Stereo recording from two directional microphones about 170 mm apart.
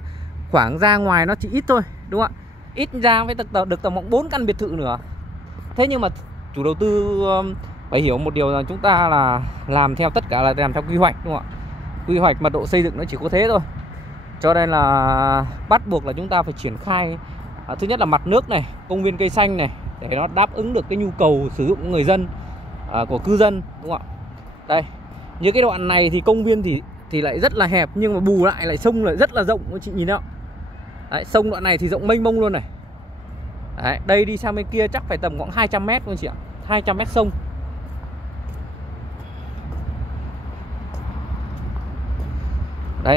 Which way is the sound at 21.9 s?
40° right (ahead or behind).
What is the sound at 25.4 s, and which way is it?
Speech, 35° right (ahead or behind).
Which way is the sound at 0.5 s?
30° right (ahead or behind).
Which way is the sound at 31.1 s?
25° right (ahead or behind).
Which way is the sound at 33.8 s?
20° right (ahead or behind).